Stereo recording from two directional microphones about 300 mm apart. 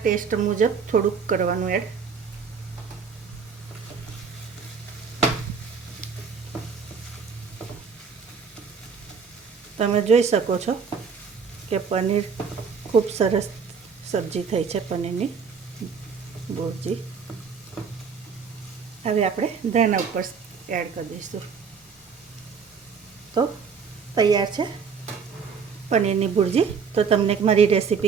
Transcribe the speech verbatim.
Test મુજબ થોડુંક કરવાનું એડ. તમે જોઈ શકો છો કે પનીર ખૂબ સરસ સબ્જી થઈ છે, પનીરની ભુરજી. હવે આપણે ધાણા ઉપર એડ કરી દઈશું. તો તૈયાર છે પનીરની ભુરજી. તો તમને મારી રેસીપી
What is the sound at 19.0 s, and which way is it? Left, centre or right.
Speech, right.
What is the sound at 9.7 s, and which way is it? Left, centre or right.
A woman's voice, right.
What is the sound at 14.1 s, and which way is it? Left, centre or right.
Speech, right.